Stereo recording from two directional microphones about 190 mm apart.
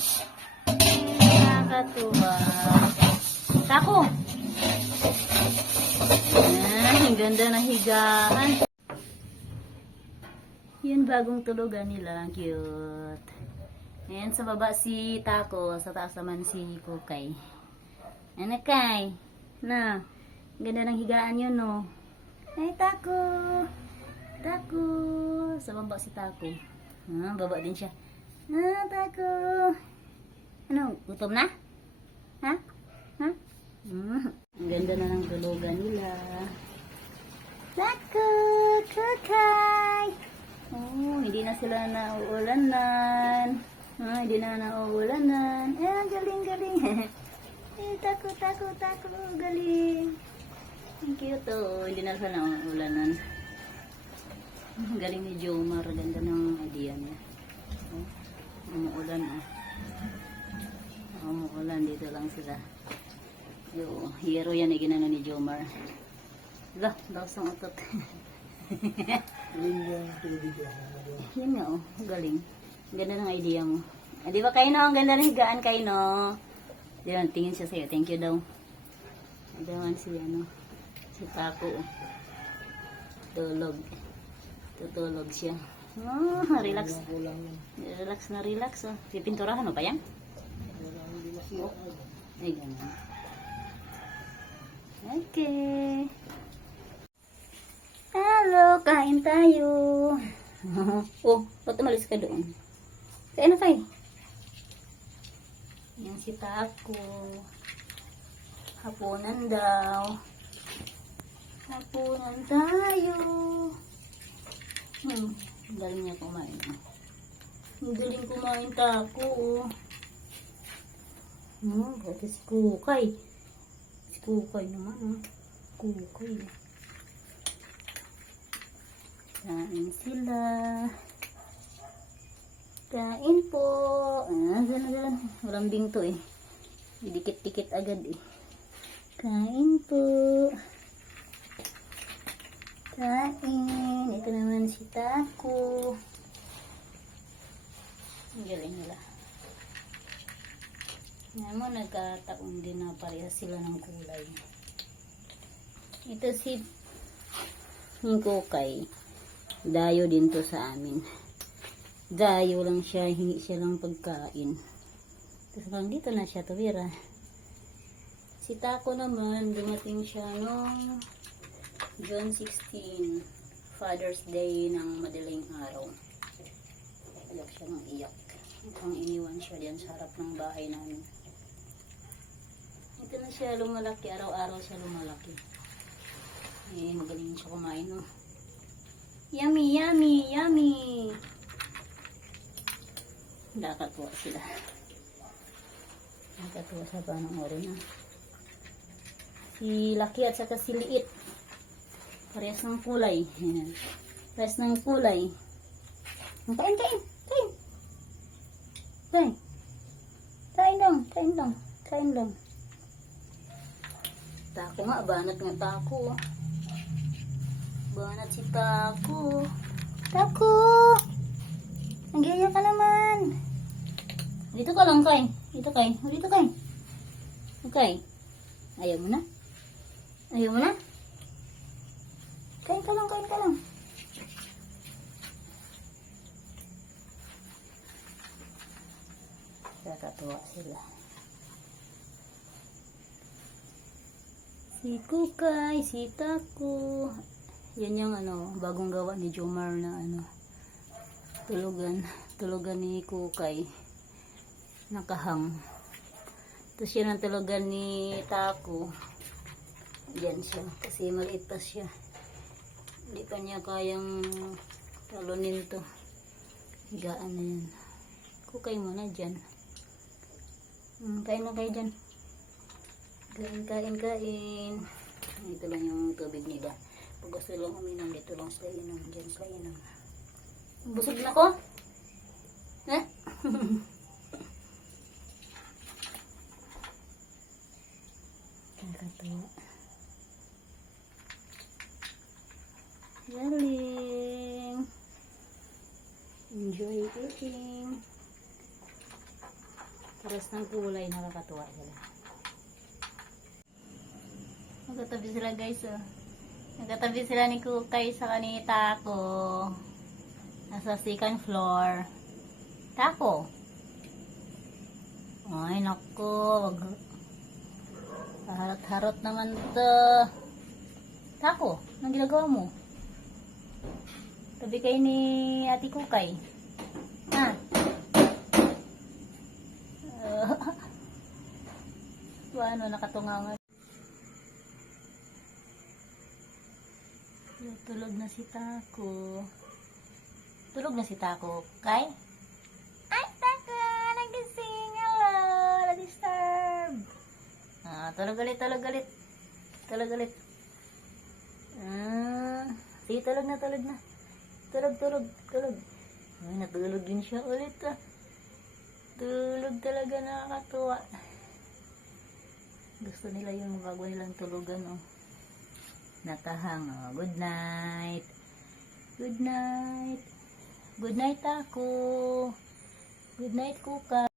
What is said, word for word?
Nakakatuwa. Tako! Ayan, ang ganda na higaan. Yun, bagong tulugan nila. Cute. Ayan, sa baba si Tako. Sa taas naman si Kukay. Ano kay? Na, ganda ng higaan yun, no? Ay, Tako! Tako! Sa baba si Tako. Ah, baba din siya. Ah, Tako! Ano, gutom na? Ha? Ha? Hmm, ang ganda na ng tulugan nila. Tako! Kukay! Oh, hindi na sila nauulanan. Ah, hindi na nauulanan. Eh, galing, galing. Eh, Tako, Tako, Tako. Galing. Ang cute, oh. Hindi na sila nauulanan. Galing ni Jomar. Ganda ng idea niya. Oh, umuulan, ah. Umuulan. Dito lang sila. Yo, hero yan, iginano ni Jomar. Lah, dasang utot. Yan nga, oh. Galing. Ganda ng idea mo. Ah, di ba, Kaino? Ang ganda ng higaan, Kaino. Di ba, tingin siya sa'yo. Thank you daw. Adawan si, ano, si Tako. Tulog. Tutulog siya. Oh, relax. Relax na relax, oh. Pipinturahan mo pa yan? Oh. Ay, gano'n. Okay. Hello, kain tayo. Oh, ba't umalis ka doon? Kain na kayo. Yan si Tako. Hapunan daw. Hapunan tayo. Hmm, galing niya kumain. Ang galing kumain, Tako. Hmm, pati si Kukay. Si Kukay naman, ha. Kukay. Kain sila. Kain po. Ah, gano'n, gano'n. Malambing to eh. Dikit-dikit agad eh. Kain po. Kain. Ito naman si Tako. Ang galing nila. Ngayon mo, nagkataon din na parehas sila ng kulay. Ito si Kukay. Dayo din to sa amin. Dayo lang siya, hingi siya lang pagkain. Tapos lang dito na siya tuwira. Si Tako naman, dumating siya noong June sixteenth, Father's Day ng madaling araw. Iyak siya ng iyak. Mukhang iniwan siya diyan sa harap ng bahay namin. Ito na siya lumalaki, araw-araw siya lumalaki. Eh, magaling siya kumain, no? Yummy, yummy, yummy! Nakakatuwa sila. Nakatuwa sa panonoorin na. Si laki at saka si liit. Parehas ng kulay. Parehas ng kulay. Kain, kain, kain. Kain. Kain lang, kain lang, kain lang. Tako nga, banat nga tako. Banat si tako. Tako! Nanggaya ka naman. Dito ka lang, Kay. Dito, Kay. Dito, Kay. Okay. Ayaw mo na? Ayaw mo na? Kain ka lang, kain ka lang. Nakatuwa sila. Si Kukay, si Tako. Yan yung ano, bagong gawa ni Jomar na ano, tulugan. Tulugan ni Kukay. Nakahang. Tapos yan ang tulugan ni Tako. Yan siya. Kasi maliit pa siya. Hindi pa niya kayang talunin to. Higaan na yan. Kukay muna dyan. Hmm, kain na kayo dyan. Kain, kain, kain. Ito lang yung tubig nila. Pag gusto lang uminom, dito lang sila inom. Dyan sila inom. Busog na ko? Ha? Nakatuwa. Galing. Enjoy eating. Paras ng kulay, nakakatuwa sila. Nagkatabi sila guys, oh. Nagkatabi sila ni Kukay sa ni Tako. Nasa second floor. Tako. Ay, nako. Wag. Harot-harot naman to. Tako, anong ginagawa mo? Tabi kayo ni Ate Kukay. Ha? Uh, Paano nakatungangan? Tulog na si Tako. Tulog na si Tako. Kay? Ay, Tako! Nagising! Hello! Na-disturb! Ah, tulog ulit, tulog ulit. Tulog ulit. Ah, sige, tulog na, tulog na. Tulog, tulog, tulog. Ay, natulog din siya ulit ah. Tulog talaga, nakakatuwa. Gusto nila yung bago nilang tulugan oh. Natahang oh. Good night. Good night. Good night Tako. Good night Kuka.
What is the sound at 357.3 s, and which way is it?
Female singing, 5° left (ahead or behind).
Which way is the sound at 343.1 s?
Centre (ahead or behind).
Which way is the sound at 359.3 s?
5° left (ahead or behind).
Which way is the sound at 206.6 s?
20° left (ahead or behind).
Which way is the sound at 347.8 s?
Centre (ahead or behind).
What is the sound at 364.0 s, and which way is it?
Female singing, 10° left (ahead or behind).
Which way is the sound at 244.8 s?
5° right (ahead or behind).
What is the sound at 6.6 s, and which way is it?
Speech, centre (ahead or behind).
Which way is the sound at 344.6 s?
Centre (ahead or behind).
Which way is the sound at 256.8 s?
5° left (ahead or behind).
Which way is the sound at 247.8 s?
15° right (ahead or behind).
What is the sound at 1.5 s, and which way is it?
Music, centre (ahead or behind).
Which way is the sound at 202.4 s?
15° left (ahead or behind).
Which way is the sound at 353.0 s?
10° left (ahead or behind).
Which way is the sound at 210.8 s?
20° left (ahead or behind).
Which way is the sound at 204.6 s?
15° left (ahead or behind).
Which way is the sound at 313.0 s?
10° left (ahead or behind).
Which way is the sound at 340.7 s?
Centre (ahead or behind).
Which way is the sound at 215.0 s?
10° left (ahead or behind).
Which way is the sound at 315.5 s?
10° left (ahead or behind).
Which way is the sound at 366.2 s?
15° left (ahead or behind).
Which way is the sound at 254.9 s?
Centre (ahead or behind).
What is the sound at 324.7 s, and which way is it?
A woman's voice, 10° left (ahead or behind).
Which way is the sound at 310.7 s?
5° left (ahead or behind).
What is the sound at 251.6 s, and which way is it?
Speech, centre (ahead or behind).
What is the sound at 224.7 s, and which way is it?
A woman's voice, 20° left (ahead or behind).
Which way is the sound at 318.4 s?
15° left (ahead or behind).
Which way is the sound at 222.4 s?
Centre (ahead or behind).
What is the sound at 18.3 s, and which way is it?
A woman's voice, 5° left (ahead or behind).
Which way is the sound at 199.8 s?
15° left (ahead or behind).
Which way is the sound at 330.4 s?
20° left (ahead or behind).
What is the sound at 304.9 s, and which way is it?
A woman's voice, centre (ahead or behind).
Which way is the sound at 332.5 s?
15° left (ahead or behind).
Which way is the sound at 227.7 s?
25° left (ahead or behind).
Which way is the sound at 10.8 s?
5° right (ahead or behind).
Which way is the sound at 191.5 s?
60° right (ahead or behind).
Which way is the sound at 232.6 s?
15° left (ahead or behind).